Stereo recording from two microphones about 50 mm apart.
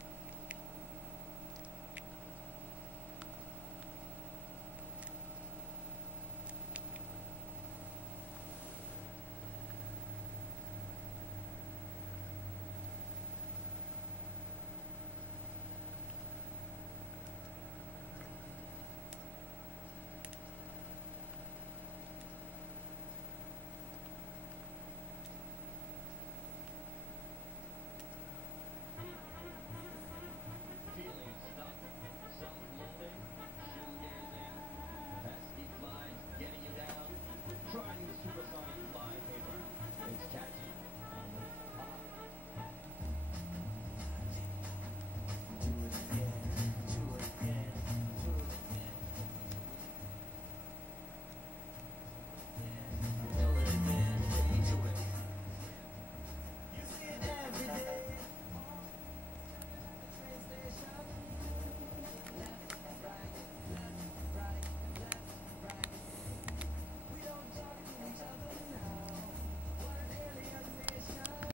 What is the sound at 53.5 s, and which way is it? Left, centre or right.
Music, right.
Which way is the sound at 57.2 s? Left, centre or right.
Right.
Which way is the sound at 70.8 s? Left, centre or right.
Right.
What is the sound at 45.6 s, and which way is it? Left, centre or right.
Music, right.